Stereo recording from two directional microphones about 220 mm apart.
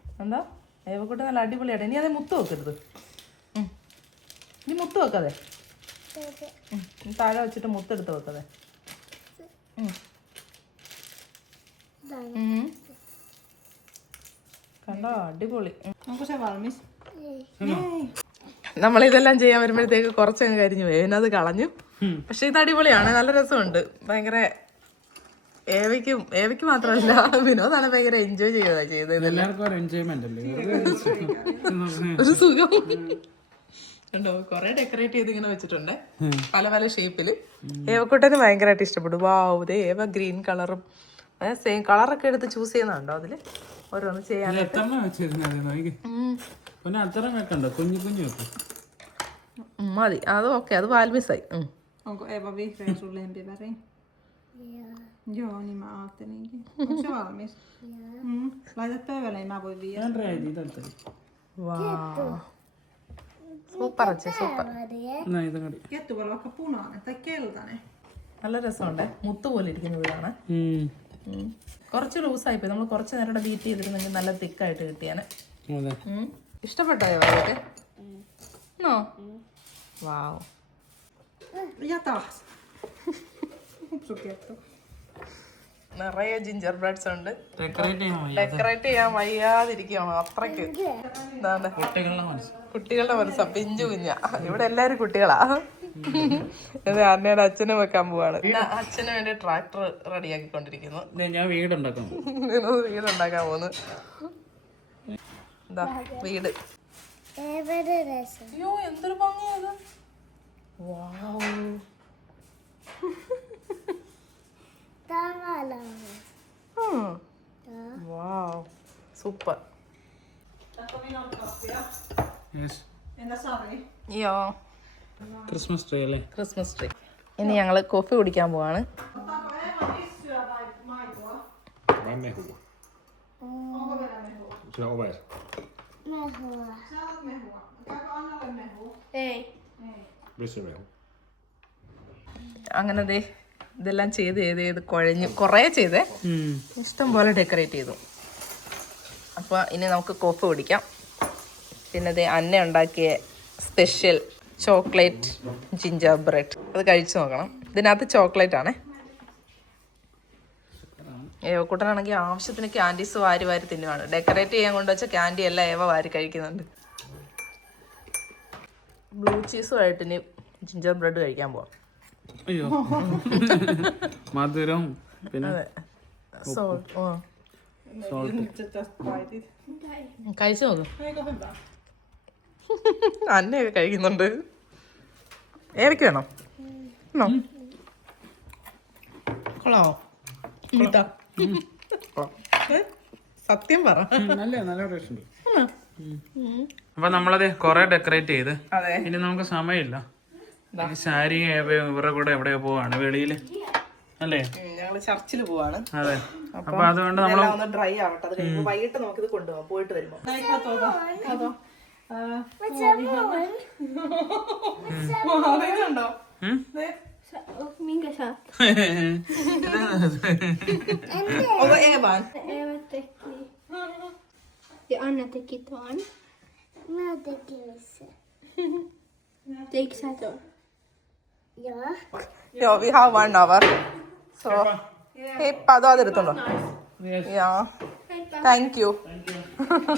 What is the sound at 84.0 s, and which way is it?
Speech, centre (ahead or behind).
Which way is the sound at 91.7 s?
45° right (ahead or behind).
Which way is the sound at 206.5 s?
10° right (ahead or behind).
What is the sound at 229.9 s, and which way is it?
Speech, centre (ahead or behind).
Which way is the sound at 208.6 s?
35° right (ahead or behind).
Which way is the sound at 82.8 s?
15° right (ahead or behind).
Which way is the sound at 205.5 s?
30° right (ahead or behind).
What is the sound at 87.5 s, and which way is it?
A woman's voice, 30° right (ahead or behind).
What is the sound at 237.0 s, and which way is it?
Speech, 35° right (ahead or behind).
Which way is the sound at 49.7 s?
20° right (ahead or behind).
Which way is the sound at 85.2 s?
15° right (ahead or behind).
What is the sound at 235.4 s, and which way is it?
Speech, 15° right (ahead or behind).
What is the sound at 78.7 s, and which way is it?
Speech, 25° left (ahead or behind).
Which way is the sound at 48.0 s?
Centre (ahead or behind).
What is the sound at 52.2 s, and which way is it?
A child's voice, centre (ahead or behind).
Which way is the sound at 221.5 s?
50° right (ahead or behind).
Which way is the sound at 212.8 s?
40° right (ahead or behind).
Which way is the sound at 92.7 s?
Centre (ahead or behind).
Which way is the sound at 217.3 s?
5° right (ahead or behind).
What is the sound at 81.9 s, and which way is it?
A woman's voice, centre (ahead or behind).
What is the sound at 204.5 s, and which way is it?
Speech, 50° right (ahead or behind).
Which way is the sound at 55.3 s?
Centre (ahead or behind).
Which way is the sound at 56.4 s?
20° right (ahead or behind).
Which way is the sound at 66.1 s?
45° right (ahead or behind).